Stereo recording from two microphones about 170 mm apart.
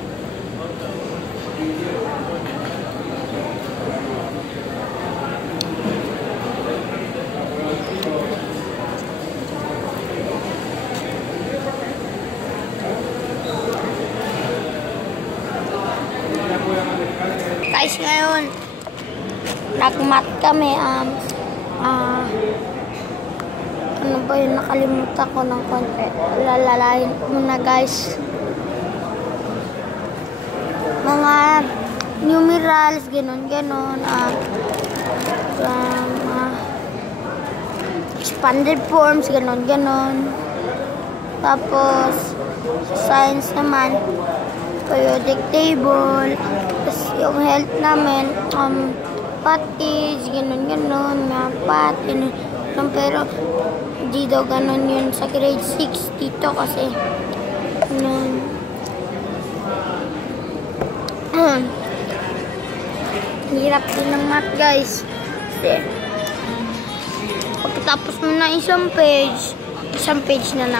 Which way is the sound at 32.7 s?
Centre (ahead or behind).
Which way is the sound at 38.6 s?
Centre (ahead or behind).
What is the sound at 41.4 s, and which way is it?
Speech, 25° right (ahead or behind).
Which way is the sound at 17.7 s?
10° right (ahead or behind).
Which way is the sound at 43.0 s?
Centre (ahead or behind).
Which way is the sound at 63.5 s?
10° right (ahead or behind).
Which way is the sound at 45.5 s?
Centre (ahead or behind).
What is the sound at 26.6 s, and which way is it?
A child's voice, 10° right (ahead or behind).